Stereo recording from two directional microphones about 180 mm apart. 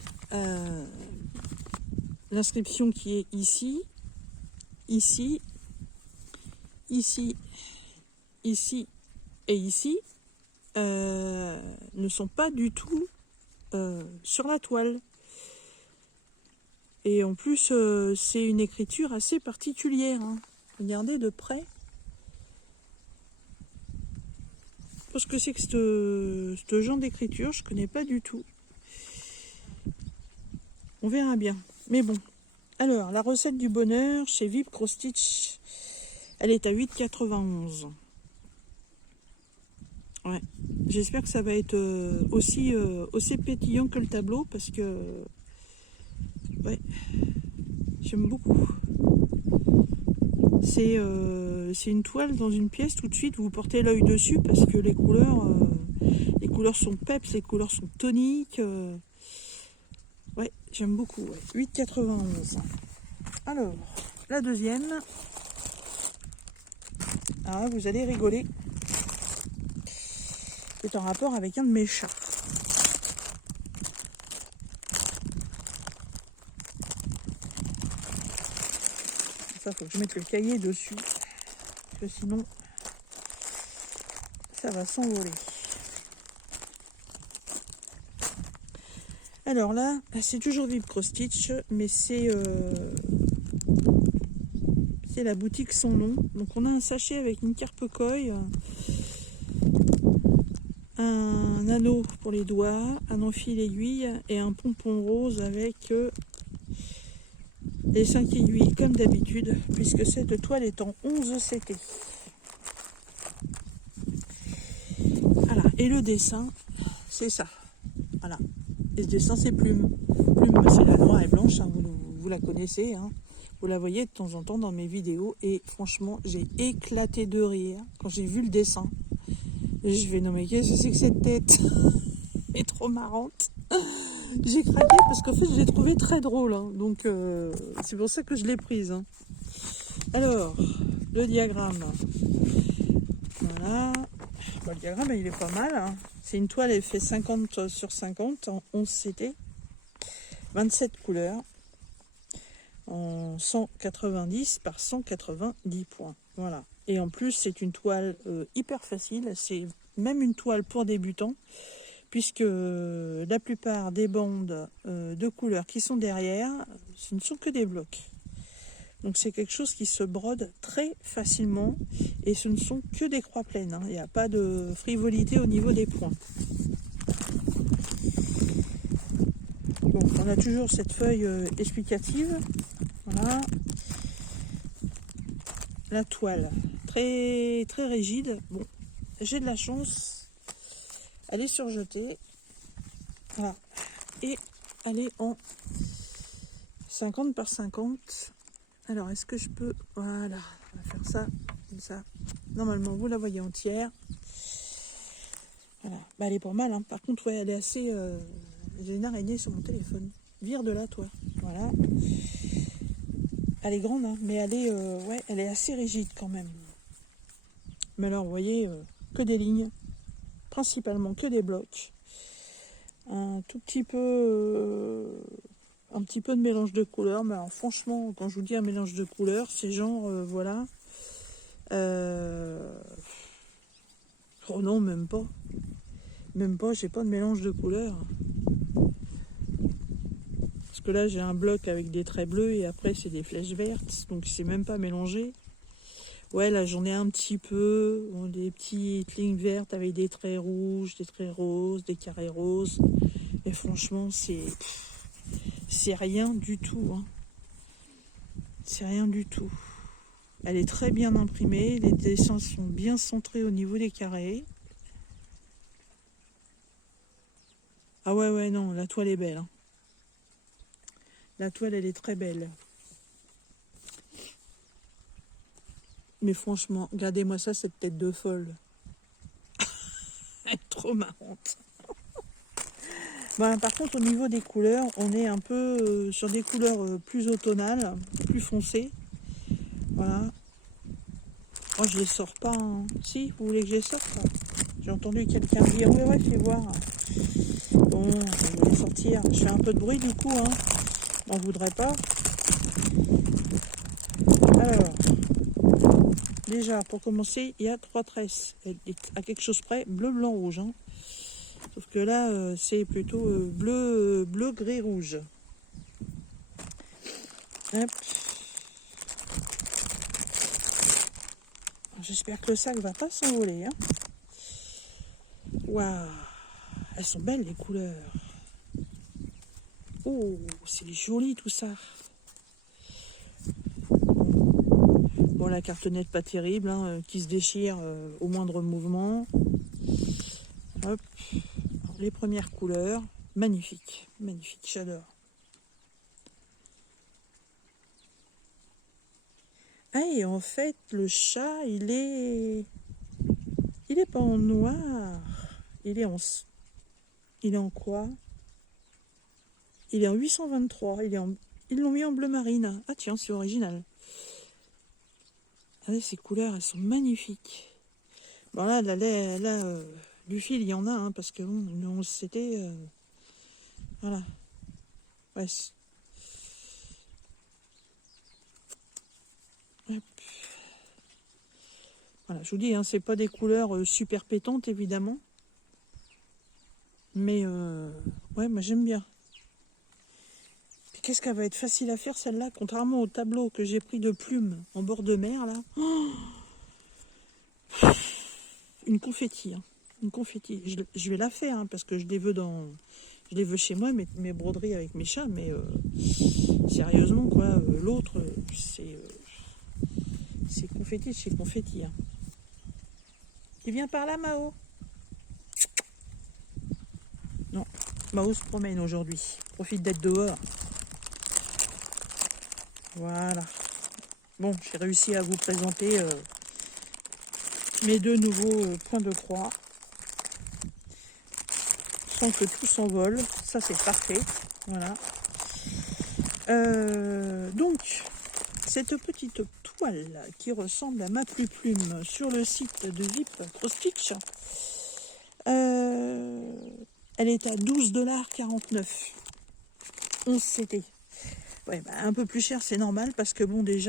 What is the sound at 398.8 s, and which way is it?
Speech, 40° left (ahead or behind).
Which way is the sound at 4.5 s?
35° left (ahead or behind).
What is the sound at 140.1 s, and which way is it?
A woman's voice, 30° left (ahead or behind).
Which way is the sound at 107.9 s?
40° left (ahead or behind).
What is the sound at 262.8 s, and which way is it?
Speech, 45° left (ahead or behind).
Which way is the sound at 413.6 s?
45° left (ahead or behind).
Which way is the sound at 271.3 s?
55° left (ahead or behind).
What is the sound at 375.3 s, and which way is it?
Speech, 35° left (ahead or behind).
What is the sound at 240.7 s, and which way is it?
Speech, 30° left (ahead or behind).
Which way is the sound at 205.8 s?
35° left (ahead or behind).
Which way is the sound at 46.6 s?
40° left (ahead or behind).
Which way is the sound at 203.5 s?
25° left (ahead or behind).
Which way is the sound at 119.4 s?
25° left (ahead or behind).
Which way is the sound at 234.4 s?
25° left (ahead or behind).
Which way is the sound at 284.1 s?
35° left (ahead or behind).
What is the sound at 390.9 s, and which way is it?
Speech, 40° left (ahead or behind).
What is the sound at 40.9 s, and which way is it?
Speech, 40° left (ahead or behind).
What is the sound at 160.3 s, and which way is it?
Speech, 35° left (ahead or behind).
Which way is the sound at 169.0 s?
40° left (ahead or behind).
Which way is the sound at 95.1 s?
45° left (ahead or behind).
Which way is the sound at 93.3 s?
10° left (ahead or behind).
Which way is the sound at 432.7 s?
50° left (ahead or behind).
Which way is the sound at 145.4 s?
55° left (ahead or behind).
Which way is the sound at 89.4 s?
40° left (ahead or behind).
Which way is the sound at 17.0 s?
35° left (ahead or behind).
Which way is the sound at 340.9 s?
30° left (ahead or behind).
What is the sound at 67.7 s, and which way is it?
Speech, 40° left (ahead or behind).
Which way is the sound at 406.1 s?
30° left (ahead or behind).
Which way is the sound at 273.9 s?
45° left (ahead or behind).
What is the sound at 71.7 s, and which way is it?
Speech, 55° left (ahead or behind).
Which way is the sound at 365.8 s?
30° left (ahead or behind).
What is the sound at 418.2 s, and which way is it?
Speech, 65° left (ahead or behind).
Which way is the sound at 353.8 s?
40° left (ahead or behind).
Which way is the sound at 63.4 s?
15° left (ahead or behind).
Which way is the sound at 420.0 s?
70° left (ahead or behind).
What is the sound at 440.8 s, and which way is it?
Speech, 35° left (ahead or behind).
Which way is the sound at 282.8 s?
45° left (ahead or behind).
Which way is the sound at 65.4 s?
25° right (ahead or behind).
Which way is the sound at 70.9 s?
50° left (ahead or behind).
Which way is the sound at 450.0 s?
40° left (ahead or behind).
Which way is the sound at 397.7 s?
40° left (ahead or behind).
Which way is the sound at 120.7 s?
35° left (ahead or behind).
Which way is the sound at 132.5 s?
30° left (ahead or behind).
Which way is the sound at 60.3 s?
40° left (ahead or behind).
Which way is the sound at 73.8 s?
10° left (ahead or behind).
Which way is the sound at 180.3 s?
45° left (ahead or behind).